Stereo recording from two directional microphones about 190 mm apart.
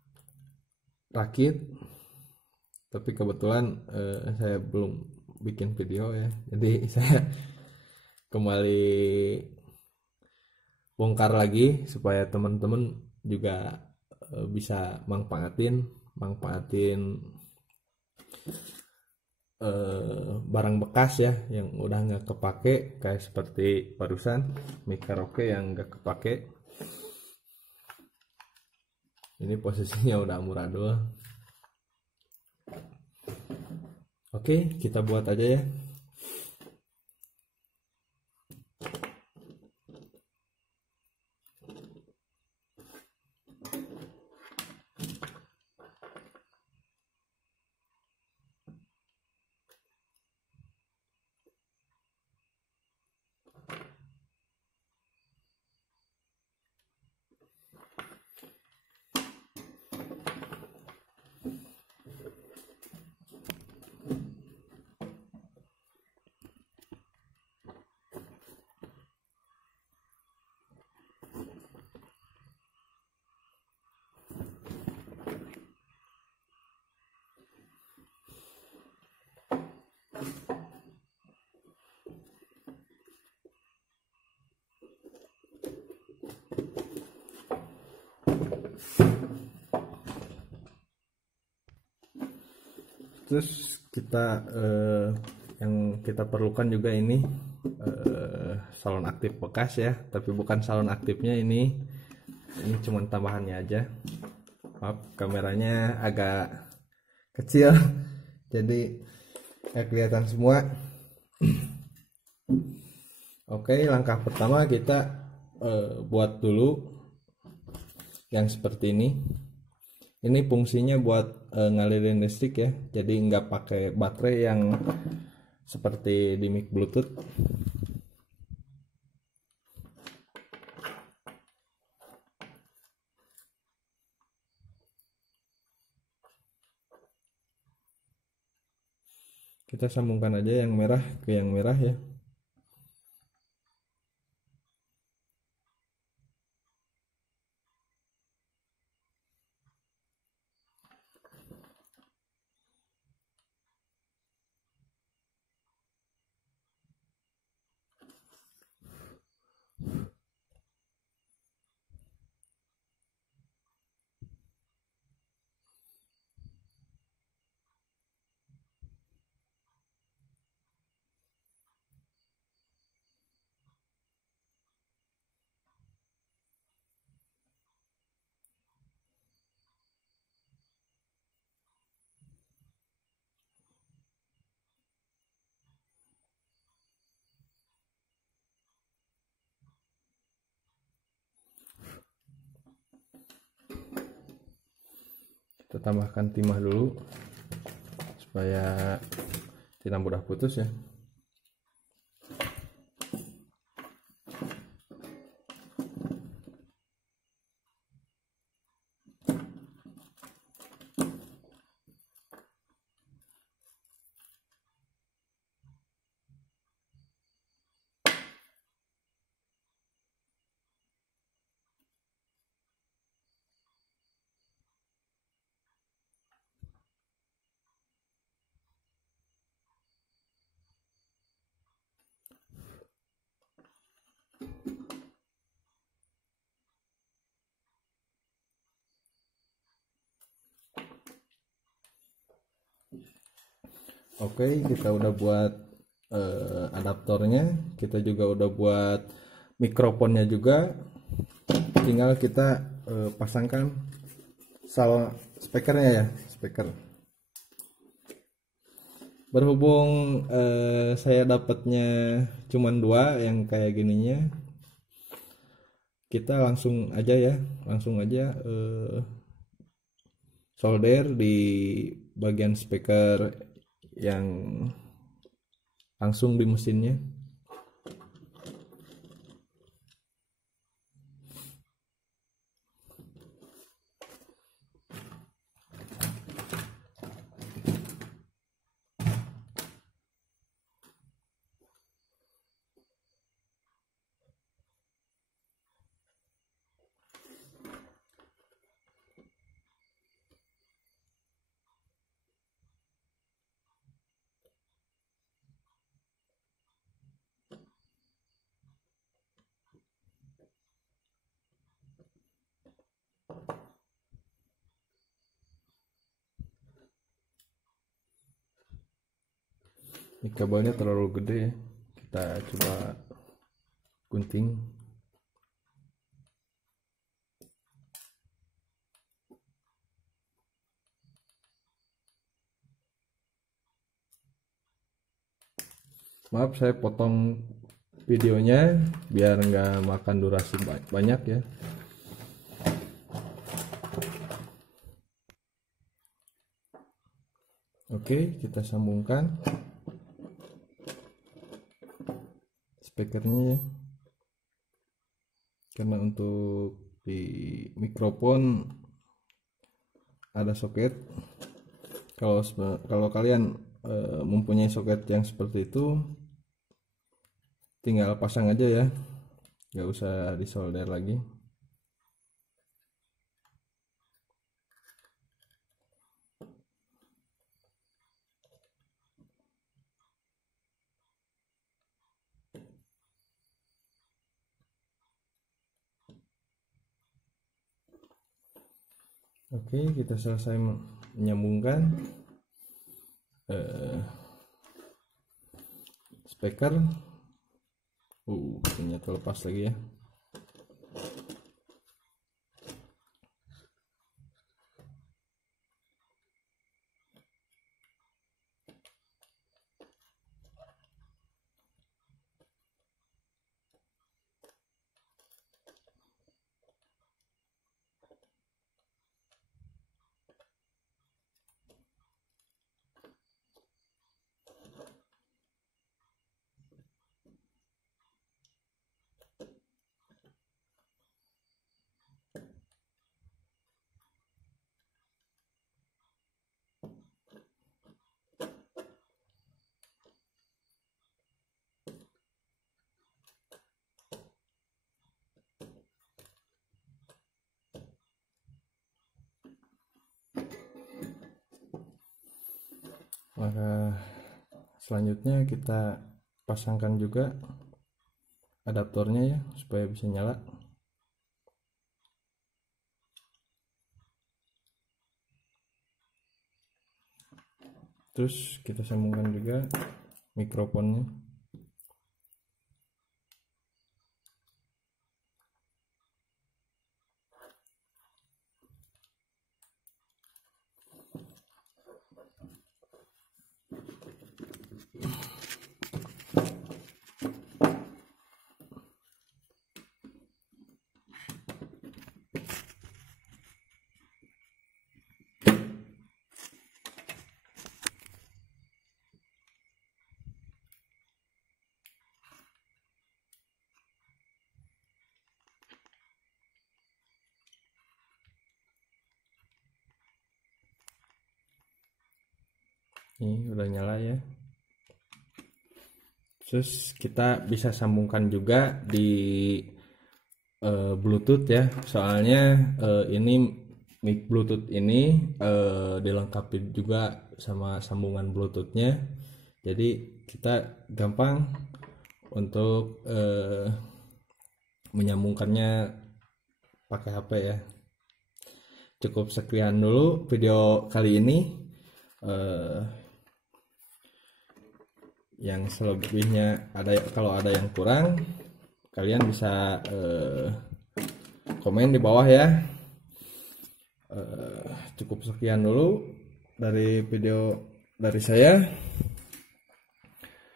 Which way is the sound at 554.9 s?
30° left (ahead or behind).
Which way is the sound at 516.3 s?
40° left (ahead or behind).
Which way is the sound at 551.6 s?
25° left (ahead or behind).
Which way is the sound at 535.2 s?
25° left (ahead or behind).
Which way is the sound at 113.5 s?
20° left (ahead or behind).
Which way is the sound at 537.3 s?
30° left (ahead or behind).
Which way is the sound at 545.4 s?
40° left (ahead or behind).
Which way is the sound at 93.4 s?
10° left (ahead or behind).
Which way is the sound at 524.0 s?
10° left (ahead or behind).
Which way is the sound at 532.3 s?
25° left (ahead or behind).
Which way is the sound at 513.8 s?
35° left (ahead or behind).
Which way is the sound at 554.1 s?
30° left (ahead or behind).